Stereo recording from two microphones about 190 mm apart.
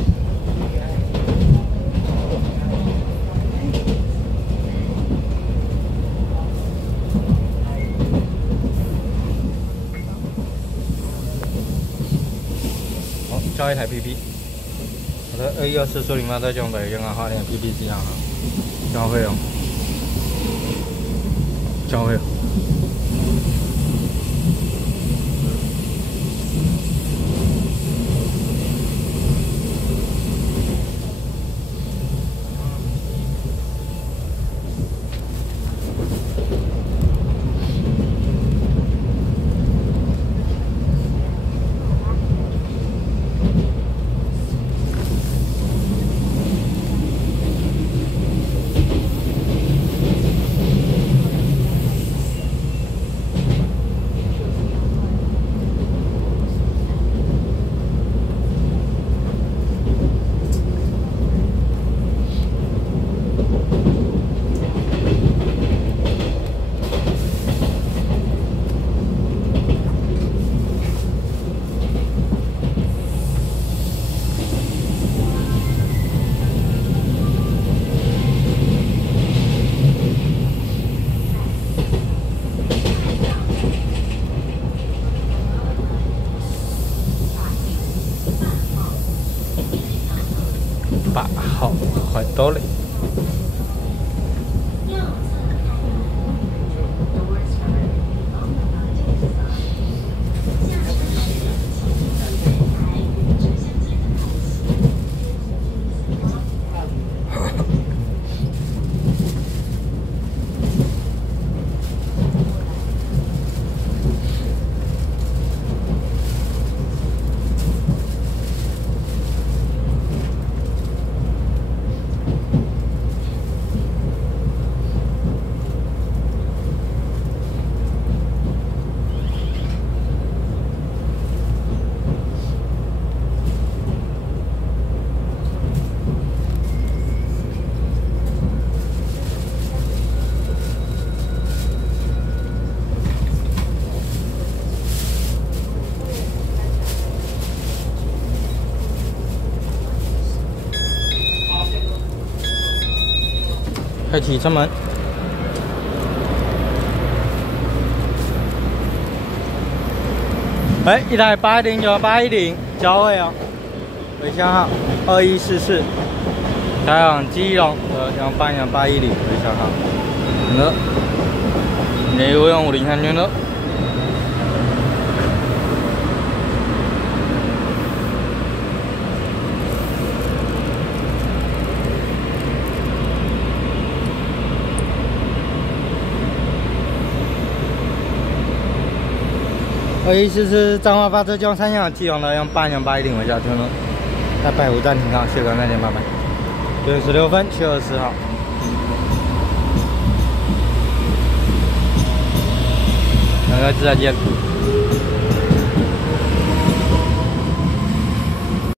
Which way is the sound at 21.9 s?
5° left (ahead or behind).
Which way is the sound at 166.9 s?
5° left (ahead or behind).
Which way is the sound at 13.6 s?
5° left (ahead or behind).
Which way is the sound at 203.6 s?
Centre (ahead or behind).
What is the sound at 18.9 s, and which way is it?
Speech, 5° left (ahead or behind).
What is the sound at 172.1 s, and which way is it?
Speech, centre (ahead or behind).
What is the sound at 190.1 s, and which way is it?
Speech, 30° left (ahead or behind).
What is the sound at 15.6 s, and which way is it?
Speech, 15° left (ahead or behind).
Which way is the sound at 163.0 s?
20° left (ahead or behind).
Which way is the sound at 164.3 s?
15° left (ahead or behind).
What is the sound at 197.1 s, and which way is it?
Speech, 30° left (ahead or behind).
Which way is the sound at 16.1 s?
Centre (ahead or behind).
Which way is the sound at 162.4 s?
5° left (ahead or behind).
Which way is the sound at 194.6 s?
20° left (ahead or behind).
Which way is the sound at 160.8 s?
5° right (ahead or behind).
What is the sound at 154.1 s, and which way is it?
Speech, 20° left (ahead or behind).